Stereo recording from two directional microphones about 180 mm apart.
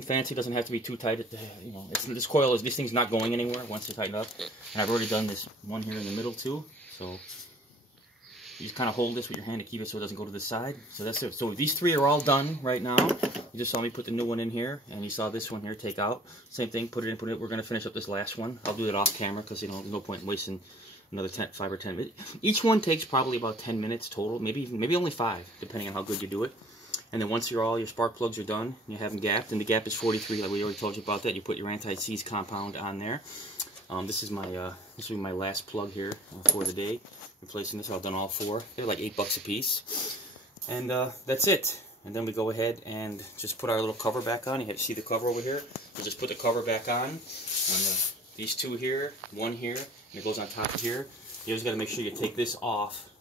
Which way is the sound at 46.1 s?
60° left (ahead or behind).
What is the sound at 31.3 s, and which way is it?
Speech, 35° left (ahead or behind).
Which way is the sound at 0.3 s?
45° left (ahead or behind).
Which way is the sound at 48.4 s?
65° left (ahead or behind).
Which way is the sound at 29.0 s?
30° left (ahead or behind).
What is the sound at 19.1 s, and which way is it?
Speech, 30° left (ahead or behind).